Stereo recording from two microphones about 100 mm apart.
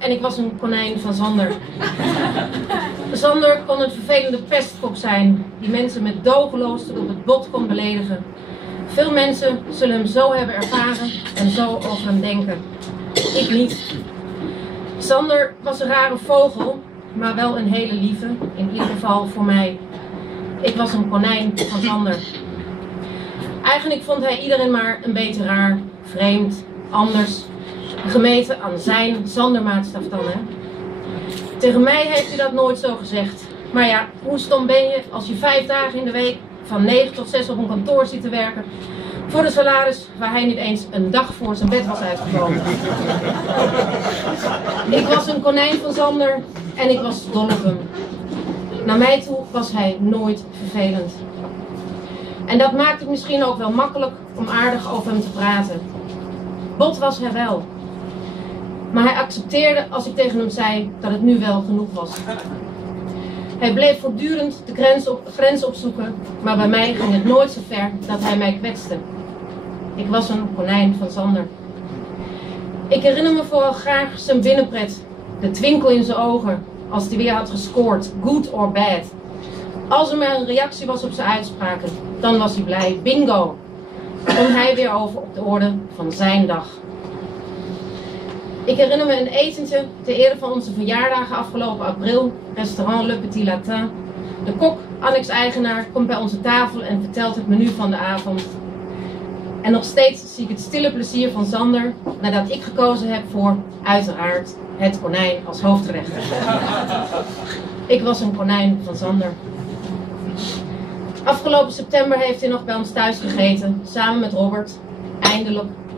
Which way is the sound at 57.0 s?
15° left (ahead or behind).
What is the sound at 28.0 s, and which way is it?
A woman's voice, 25° left (ahead or behind).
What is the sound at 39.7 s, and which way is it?
A woman's voice, 25° left (ahead or behind).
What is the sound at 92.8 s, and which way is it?
Speech, 15° left (ahead or behind).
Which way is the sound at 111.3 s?
20° left (ahead or behind).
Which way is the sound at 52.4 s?
20° left (ahead or behind).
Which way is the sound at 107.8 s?
20° left (ahead or behind).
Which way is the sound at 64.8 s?
20° left (ahead or behind).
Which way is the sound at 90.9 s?
20° left (ahead or behind).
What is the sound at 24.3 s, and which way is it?
A woman's voice, 25° left (ahead or behind).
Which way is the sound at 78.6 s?
15° left (ahead or behind).